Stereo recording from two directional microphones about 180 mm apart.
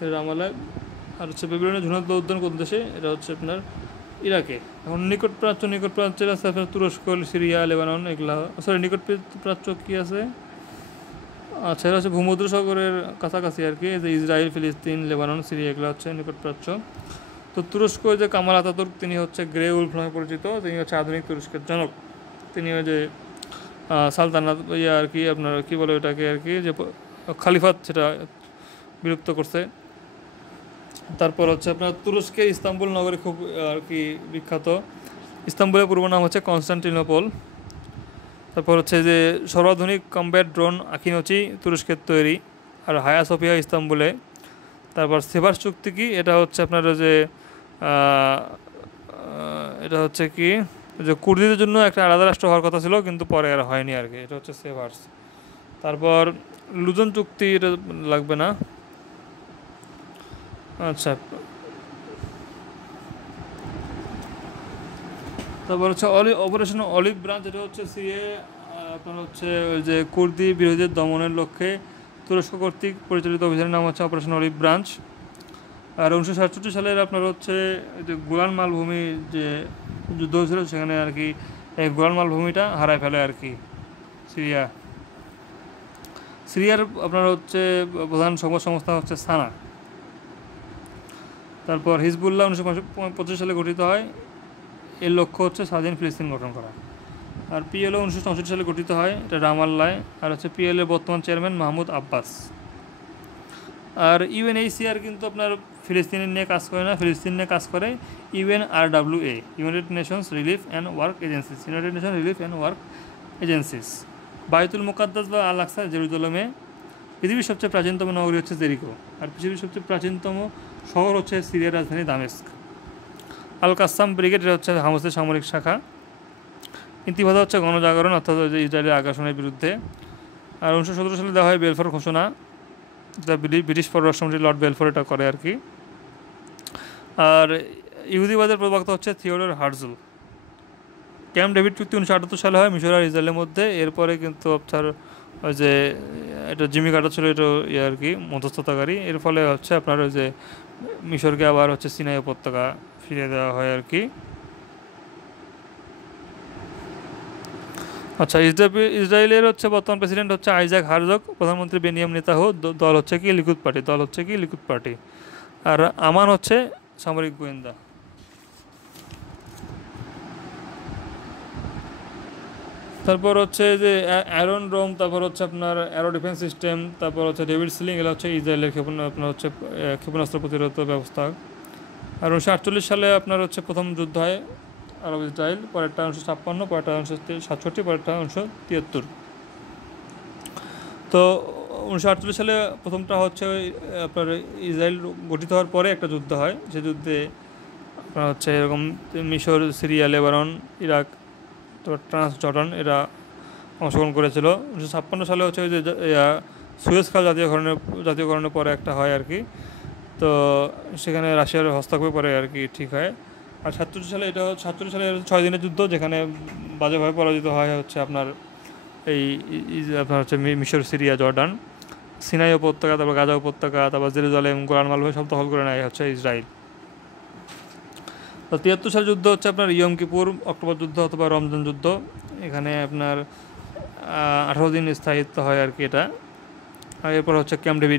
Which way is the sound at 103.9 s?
65° left (ahead or behind).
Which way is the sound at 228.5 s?
30° left (ahead or behind).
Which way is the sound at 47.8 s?
50° left (ahead or behind).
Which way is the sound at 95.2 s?
55° left (ahead or behind).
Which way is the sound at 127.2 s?
60° left (ahead or behind).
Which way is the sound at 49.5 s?
50° left (ahead or behind).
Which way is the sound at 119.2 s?
60° left (ahead or behind).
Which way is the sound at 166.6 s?
60° left (ahead or behind).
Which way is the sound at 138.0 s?
65° left (ahead or behind).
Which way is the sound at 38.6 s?
55° left (ahead or behind).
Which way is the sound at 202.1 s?
40° left (ahead or behind).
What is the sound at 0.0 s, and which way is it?
Speech, 30° left (ahead or behind).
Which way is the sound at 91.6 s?
55° left (ahead or behind).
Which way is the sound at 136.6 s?
60° left (ahead or behind).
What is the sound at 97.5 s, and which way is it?
Speech, 45° left (ahead or behind).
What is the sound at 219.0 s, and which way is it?
Speech, 60° left (ahead or behind).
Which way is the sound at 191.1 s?
40° left (ahead or behind).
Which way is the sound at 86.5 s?
55° left (ahead or behind).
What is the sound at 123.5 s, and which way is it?
Speech, 60° left (ahead or behind).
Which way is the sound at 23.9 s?
55° left (ahead or behind).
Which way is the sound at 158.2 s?
65° left (ahead or behind).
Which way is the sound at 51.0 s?
55° left (ahead or behind).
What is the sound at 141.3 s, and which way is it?
Speech, 60° left (ahead or behind).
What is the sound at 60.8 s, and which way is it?
Speech, 50° left (ahead or behind).